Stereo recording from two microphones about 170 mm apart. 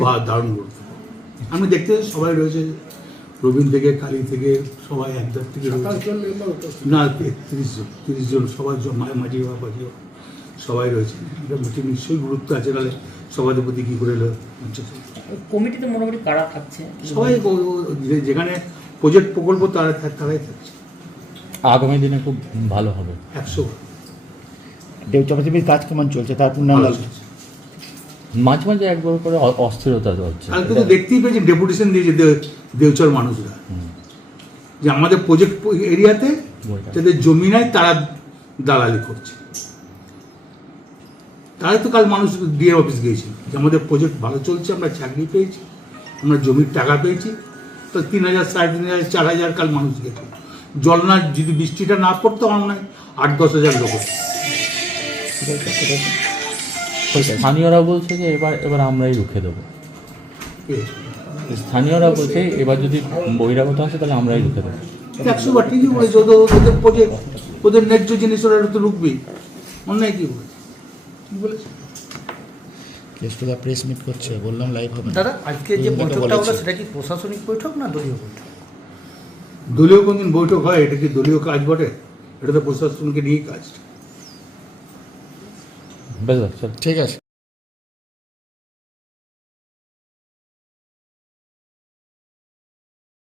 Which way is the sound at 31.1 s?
5° left (ahead or behind).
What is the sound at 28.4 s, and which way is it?
Speech, 40° right (ahead or behind).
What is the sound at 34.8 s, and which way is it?
A man's voice, 10° left (ahead or behind).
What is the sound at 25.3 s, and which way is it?
Speech, 55° left (ahead or behind).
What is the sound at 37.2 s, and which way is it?
A man's voice, 5° left (ahead or behind).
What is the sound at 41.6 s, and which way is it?
A man's voice, 5° left (ahead or behind).